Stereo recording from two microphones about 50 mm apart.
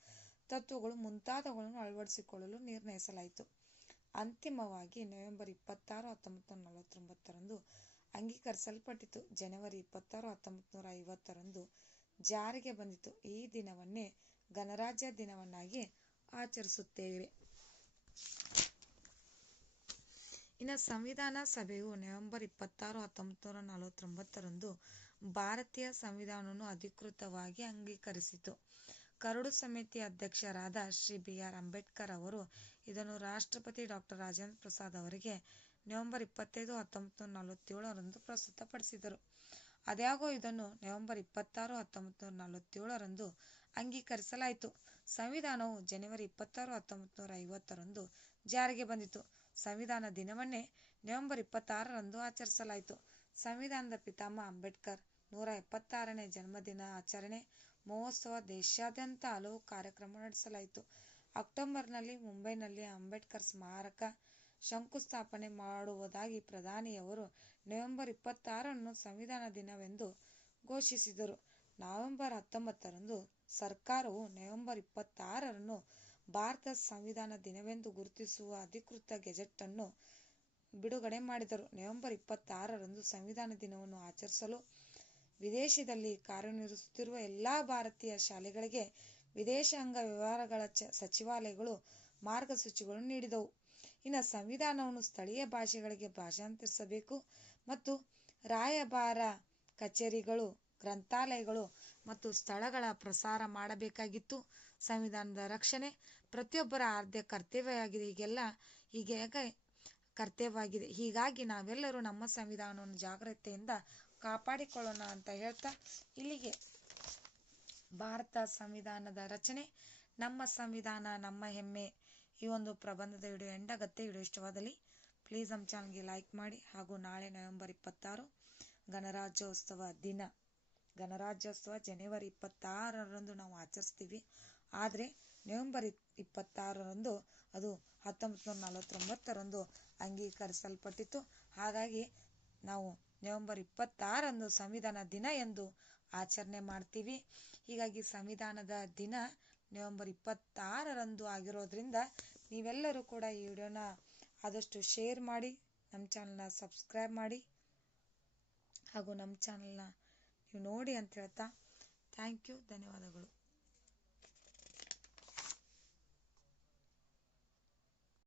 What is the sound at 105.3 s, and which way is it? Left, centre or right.
Speech, left.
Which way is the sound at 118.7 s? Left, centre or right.
Left.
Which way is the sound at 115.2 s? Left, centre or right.
Centre.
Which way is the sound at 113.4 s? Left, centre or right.
Left.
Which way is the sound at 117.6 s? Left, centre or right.
Left.